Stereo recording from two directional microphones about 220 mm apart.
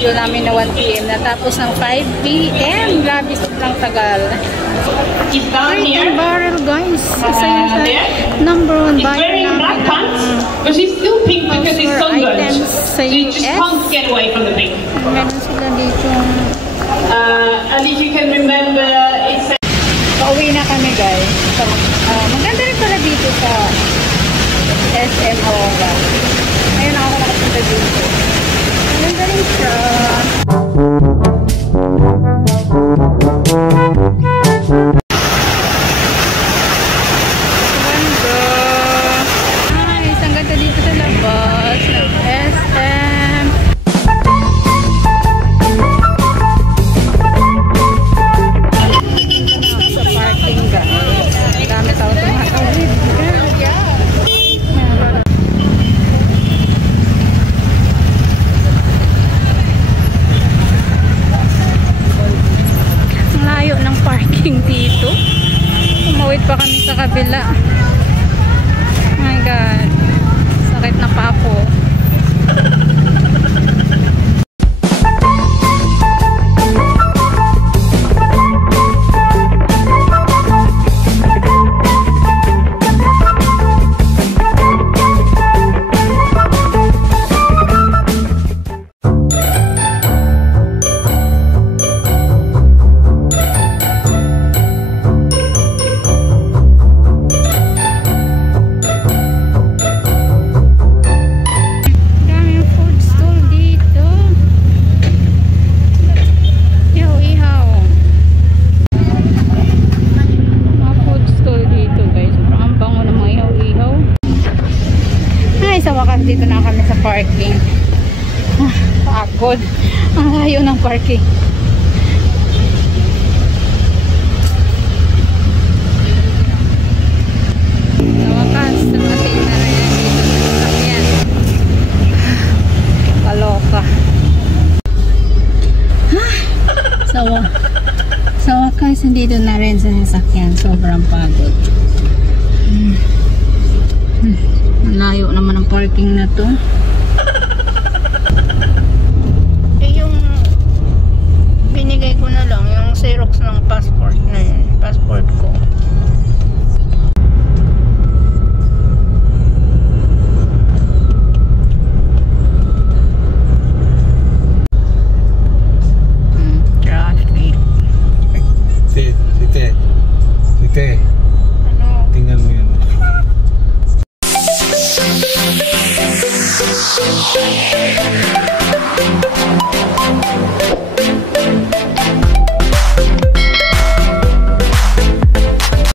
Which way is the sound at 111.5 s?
25° right (ahead or behind).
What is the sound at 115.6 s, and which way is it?
Vehicle, 5° right (ahead or behind).